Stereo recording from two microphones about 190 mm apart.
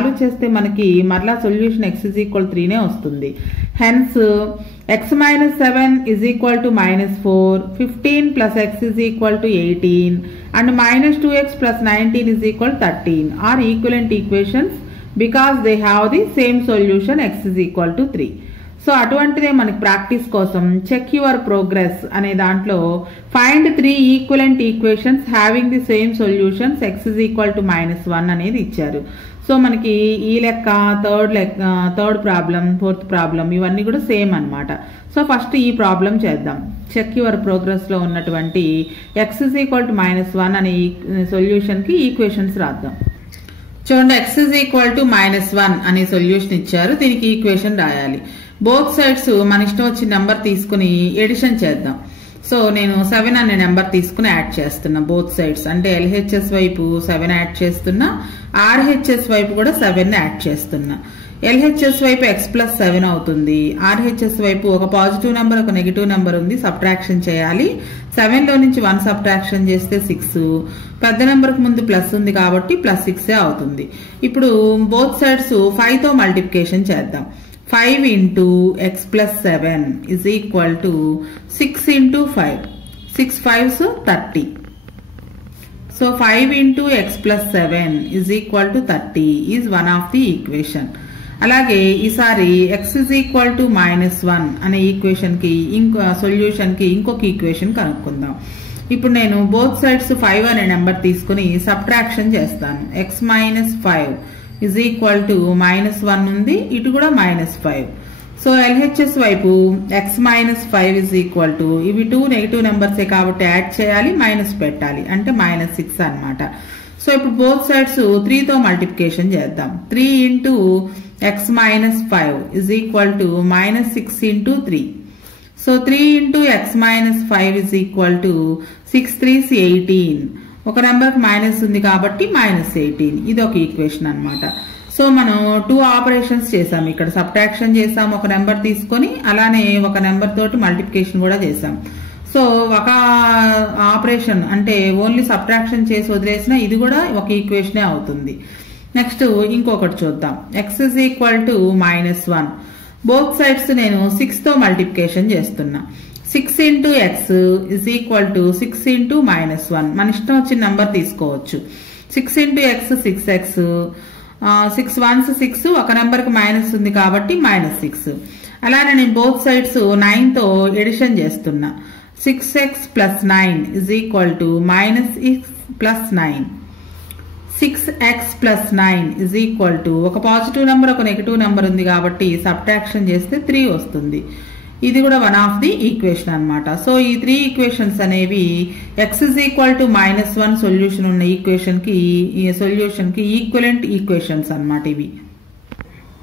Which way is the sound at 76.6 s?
70° left (ahead or behind).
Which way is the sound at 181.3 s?
70° left (ahead or behind).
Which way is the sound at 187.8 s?
65° left (ahead or behind).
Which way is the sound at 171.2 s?
65° left (ahead or behind).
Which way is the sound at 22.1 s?
40° left (ahead or behind).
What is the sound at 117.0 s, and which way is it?
A woman's voice, 65° left (ahead or behind).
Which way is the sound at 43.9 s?
65° left (ahead or behind).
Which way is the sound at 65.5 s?
75° left (ahead or behind).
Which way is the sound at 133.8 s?
55° left (ahead or behind).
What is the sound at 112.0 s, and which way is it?
A woman's voice, 65° left (ahead or behind).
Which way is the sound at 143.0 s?
70° left (ahead or behind).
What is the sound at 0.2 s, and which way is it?
A woman's voice, 40° left (ahead or behind).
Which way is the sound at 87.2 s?
70° left (ahead or behind).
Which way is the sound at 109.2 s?
70° left (ahead or behind).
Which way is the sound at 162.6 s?
65° left (ahead or behind).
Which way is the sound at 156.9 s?
70° left (ahead or behind).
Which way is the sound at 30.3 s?
35° left (ahead or behind).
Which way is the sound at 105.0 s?
65° left (ahead or behind).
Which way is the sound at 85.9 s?
75° left (ahead or behind).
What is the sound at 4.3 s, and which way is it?
A woman's voice, 40° left (ahead or behind).